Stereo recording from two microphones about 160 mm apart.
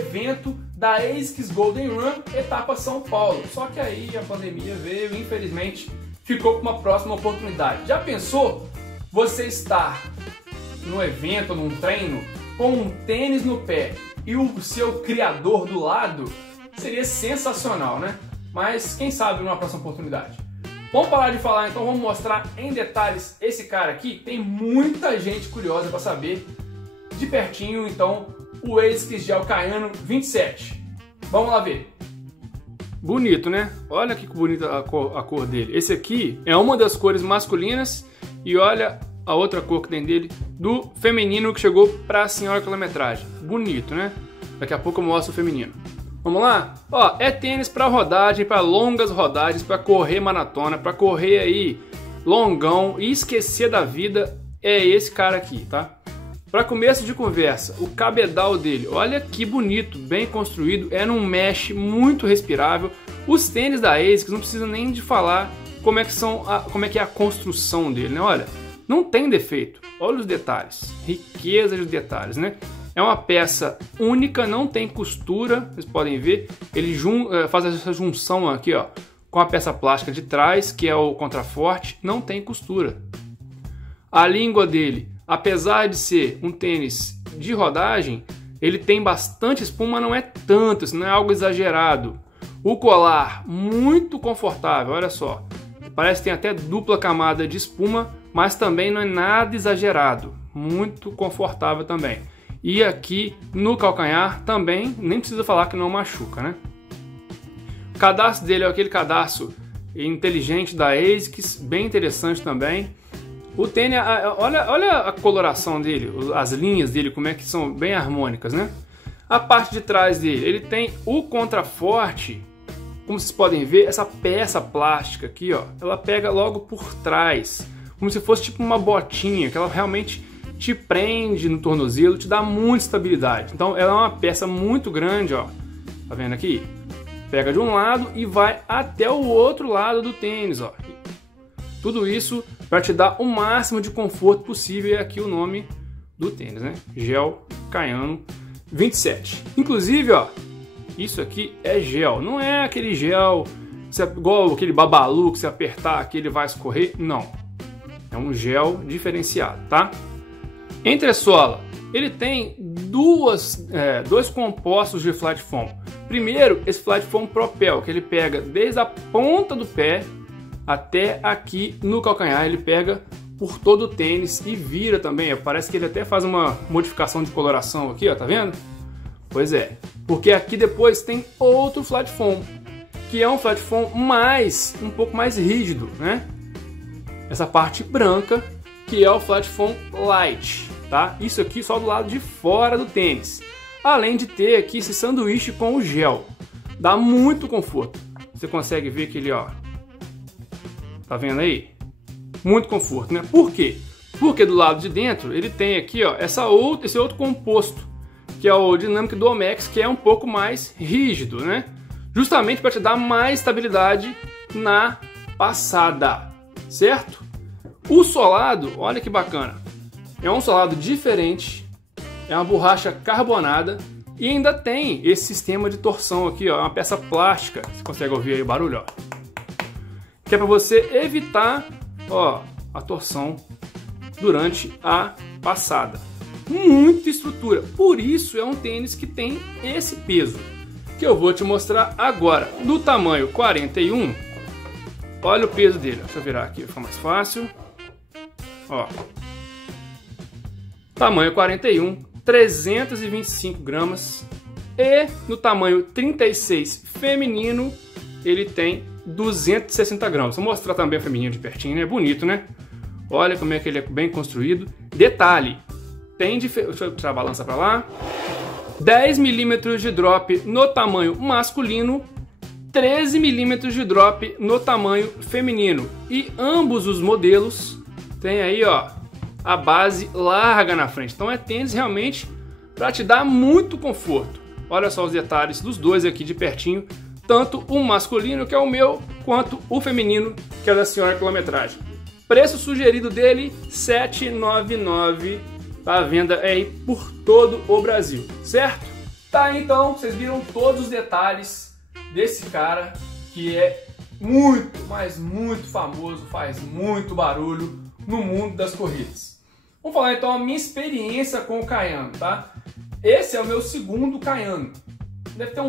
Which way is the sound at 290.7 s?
20° left (ahead or behind).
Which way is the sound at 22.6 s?
Centre (ahead or behind).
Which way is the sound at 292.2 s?
5° left (ahead or behind).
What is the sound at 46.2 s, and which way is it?
Speech, 20° left (ahead or behind).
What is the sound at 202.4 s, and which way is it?
Speech, 15° left (ahead or behind).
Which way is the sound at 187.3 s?
15° left (ahead or behind).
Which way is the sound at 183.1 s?
10° left (ahead or behind).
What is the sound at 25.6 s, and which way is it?
Speech, centre (ahead or behind).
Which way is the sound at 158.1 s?
10° left (ahead or behind).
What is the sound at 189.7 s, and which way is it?
Speech, centre (ahead or behind).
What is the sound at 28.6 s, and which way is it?
Speech, centre (ahead or behind).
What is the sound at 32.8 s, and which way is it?
Speech, 5° left (ahead or behind).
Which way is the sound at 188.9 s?
30° left (ahead or behind).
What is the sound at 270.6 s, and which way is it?
A man's voice, 10° left (ahead or behind).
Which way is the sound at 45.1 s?
Centre (ahead or behind).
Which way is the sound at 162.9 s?
25° left (ahead or behind).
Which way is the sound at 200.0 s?
Centre (ahead or behind).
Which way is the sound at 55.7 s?
20° left (ahead or behind).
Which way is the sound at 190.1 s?
20° left (ahead or behind).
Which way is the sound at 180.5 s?
15° left (ahead or behind).